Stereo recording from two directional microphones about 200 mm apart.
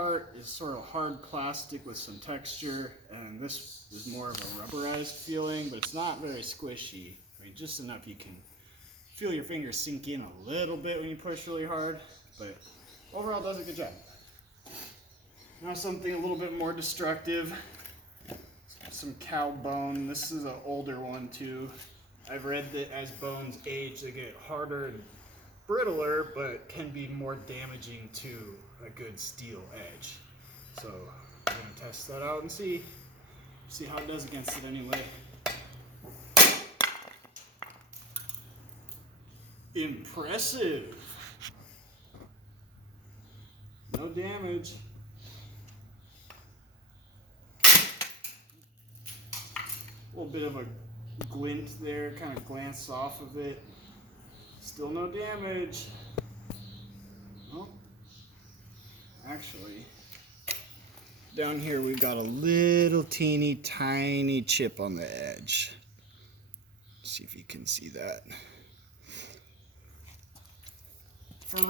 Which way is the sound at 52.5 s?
20° right (ahead or behind).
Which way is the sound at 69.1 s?
60° right (ahead or behind).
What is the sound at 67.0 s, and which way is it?
Speech, 60° right (ahead or behind).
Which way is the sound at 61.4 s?
35° right (ahead or behind).